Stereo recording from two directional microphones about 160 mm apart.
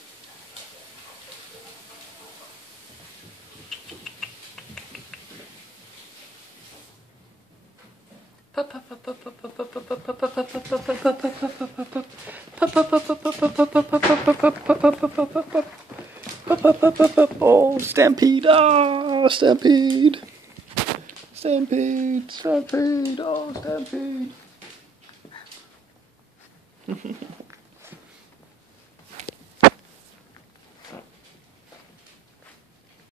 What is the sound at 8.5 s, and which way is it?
Speech, centre (ahead or behind).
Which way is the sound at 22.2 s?
25° right (ahead or behind).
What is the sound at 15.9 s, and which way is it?
Horse, 10° right (ahead or behind).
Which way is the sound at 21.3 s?
40° right (ahead or behind).